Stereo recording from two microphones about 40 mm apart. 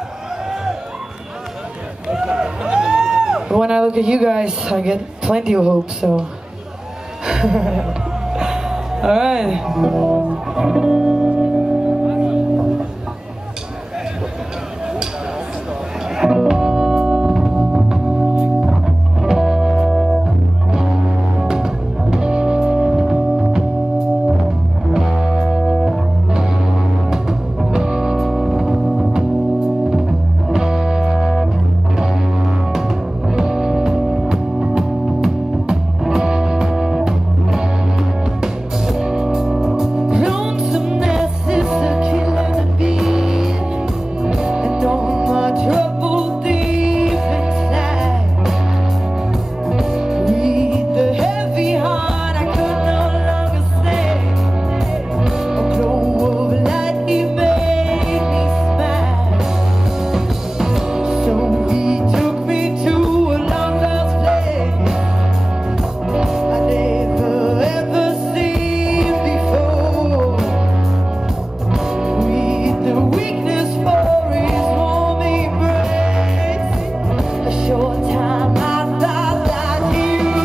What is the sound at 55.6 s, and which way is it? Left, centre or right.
Music, centre.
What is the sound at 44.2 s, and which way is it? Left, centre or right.
Music, centre.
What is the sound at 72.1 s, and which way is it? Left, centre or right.
Music, centre.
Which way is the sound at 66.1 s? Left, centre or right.
Centre.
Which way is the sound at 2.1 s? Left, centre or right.
Centre.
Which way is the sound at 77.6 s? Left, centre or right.
Centre.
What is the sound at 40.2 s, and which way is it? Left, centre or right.
Music, centre.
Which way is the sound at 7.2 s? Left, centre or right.
Centre.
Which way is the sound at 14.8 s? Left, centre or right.
Centre.